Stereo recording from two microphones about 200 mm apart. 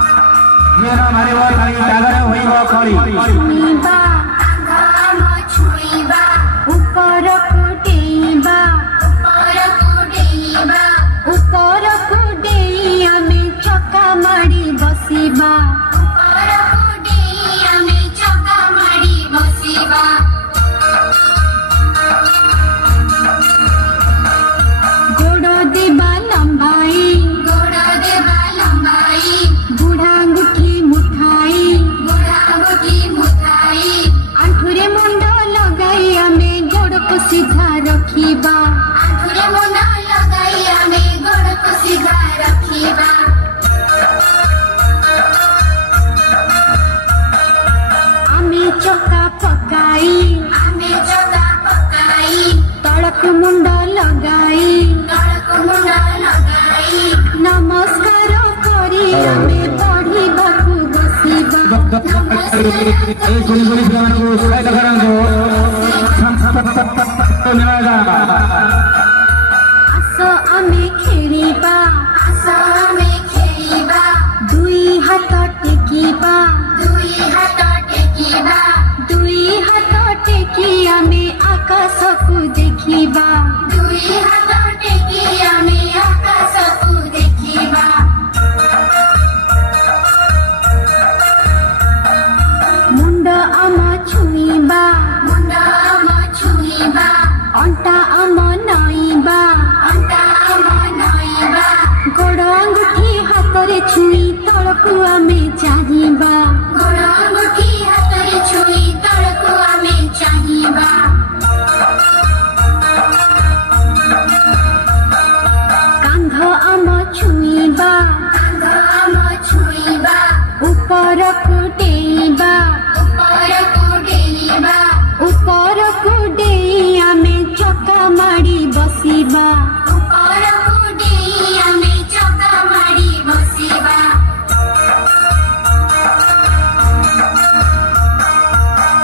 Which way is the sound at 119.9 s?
70° left (ahead or behind).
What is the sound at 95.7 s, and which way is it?
Music, 65° left (ahead or behind).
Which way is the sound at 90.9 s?
55° left (ahead or behind).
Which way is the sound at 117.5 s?
60° left (ahead or behind).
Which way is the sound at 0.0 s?
60° left (ahead or behind).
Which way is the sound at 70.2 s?
60° left (ahead or behind).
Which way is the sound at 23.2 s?
55° left (ahead or behind).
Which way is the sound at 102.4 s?
55° left (ahead or behind).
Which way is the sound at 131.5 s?
65° left (ahead or behind).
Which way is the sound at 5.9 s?
55° left (ahead or behind).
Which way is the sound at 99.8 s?
60° left (ahead or behind).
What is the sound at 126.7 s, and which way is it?
Music, 60° left (ahead or behind).